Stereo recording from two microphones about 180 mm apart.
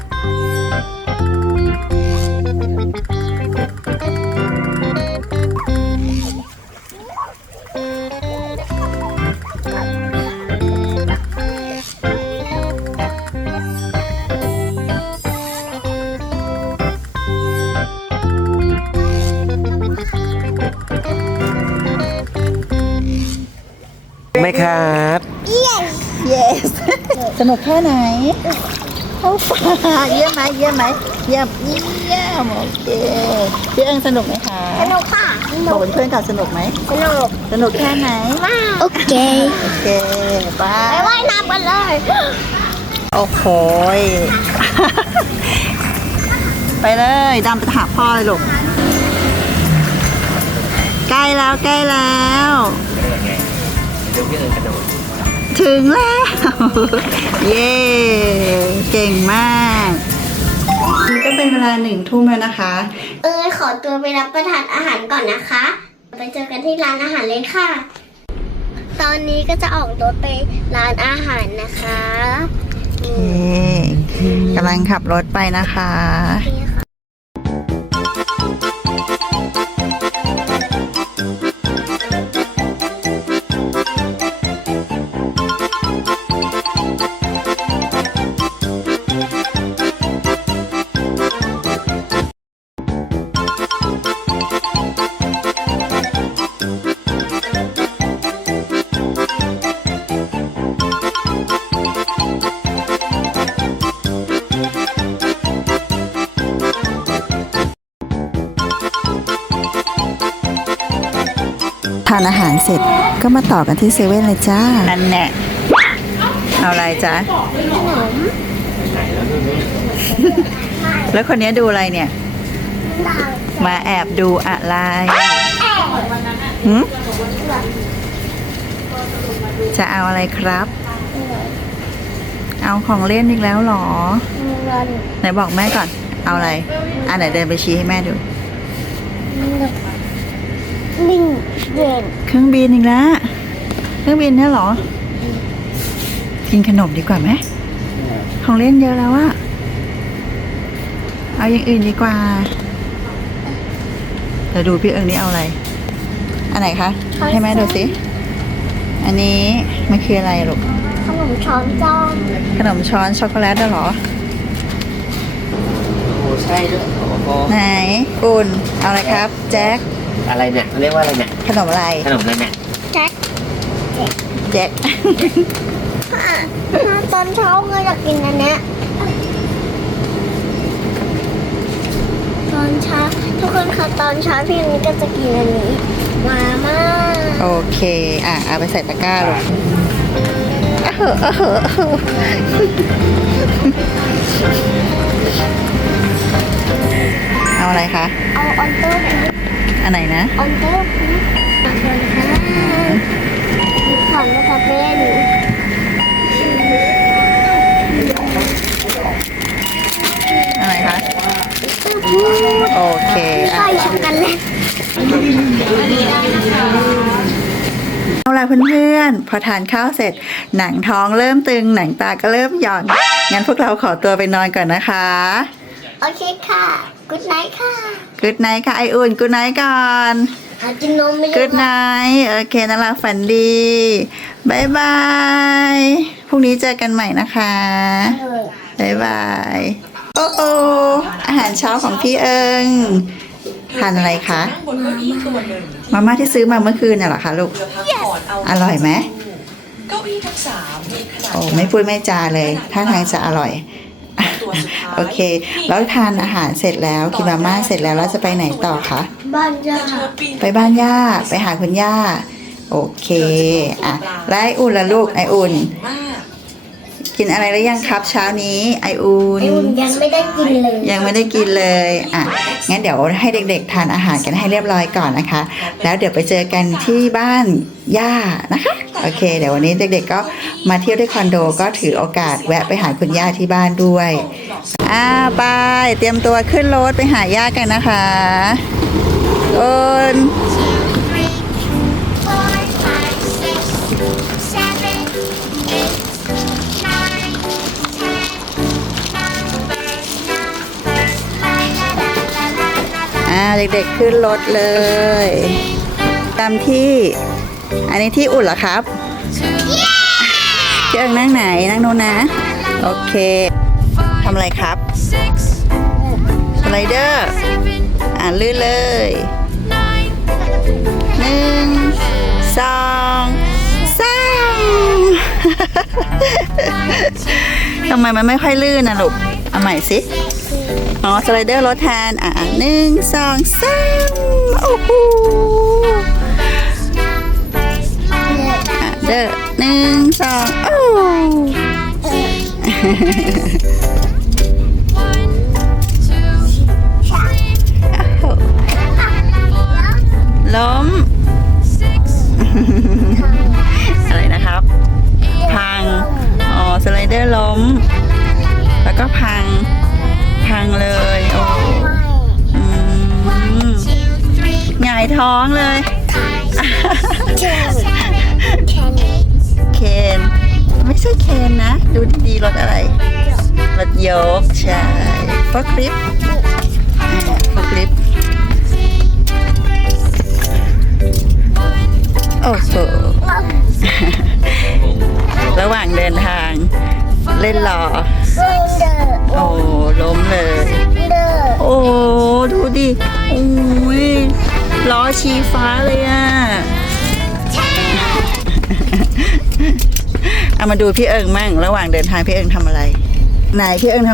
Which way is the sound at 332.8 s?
5° right (ahead or behind).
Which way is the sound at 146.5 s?
5° right (ahead or behind).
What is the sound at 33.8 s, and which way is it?
Speech, centre (ahead or behind).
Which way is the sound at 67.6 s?
5° right (ahead or behind).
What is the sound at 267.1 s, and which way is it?
Speech, 5° right (ahead or behind).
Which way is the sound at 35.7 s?
15° right (ahead or behind).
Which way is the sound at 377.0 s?
Centre (ahead or behind).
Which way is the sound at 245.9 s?
5° right (ahead or behind).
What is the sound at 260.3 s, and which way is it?
A woman's voice, 5° right (ahead or behind).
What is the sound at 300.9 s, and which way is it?
Music, centre (ahead or behind).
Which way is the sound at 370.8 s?
Centre (ahead or behind).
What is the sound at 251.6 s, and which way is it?
A woman's voice, centre (ahead or behind).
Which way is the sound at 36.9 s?
10° left (ahead or behind).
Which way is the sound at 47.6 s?
Centre (ahead or behind).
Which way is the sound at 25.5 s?
15° right (ahead or behind).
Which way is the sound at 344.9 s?
Centre (ahead or behind).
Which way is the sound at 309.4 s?
Centre (ahead or behind).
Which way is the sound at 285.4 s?
Centre (ahead or behind).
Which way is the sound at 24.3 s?
5° right (ahead or behind).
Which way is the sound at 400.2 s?
Centre (ahead or behind).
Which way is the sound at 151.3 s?
5° right (ahead or behind).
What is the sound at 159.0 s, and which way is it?
Speech, 5° right (ahead or behind).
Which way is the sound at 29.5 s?
Centre (ahead or behind).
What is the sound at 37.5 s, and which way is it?
Speech, 10° right (ahead or behind).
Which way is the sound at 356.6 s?
Centre (ahead or behind).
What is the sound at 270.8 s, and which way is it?
Speech, 5° right (ahead or behind).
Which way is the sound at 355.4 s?
5° left (ahead or behind).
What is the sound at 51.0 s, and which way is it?
Speech, centre (ahead or behind).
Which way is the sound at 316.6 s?
Centre (ahead or behind).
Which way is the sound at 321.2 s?
Centre (ahead or behind).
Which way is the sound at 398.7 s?
Centre (ahead or behind).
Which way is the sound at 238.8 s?
Centre (ahead or behind).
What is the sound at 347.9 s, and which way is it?
Music, centre (ahead or behind).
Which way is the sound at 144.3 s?
20° left (ahead or behind).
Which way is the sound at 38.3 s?
5° left (ahead or behind).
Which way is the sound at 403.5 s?
20° left (ahead or behind).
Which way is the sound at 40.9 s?
Centre (ahead or behind).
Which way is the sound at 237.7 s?
Centre (ahead or behind).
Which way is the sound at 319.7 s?
Centre (ahead or behind).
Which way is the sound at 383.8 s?
Centre (ahead or behind).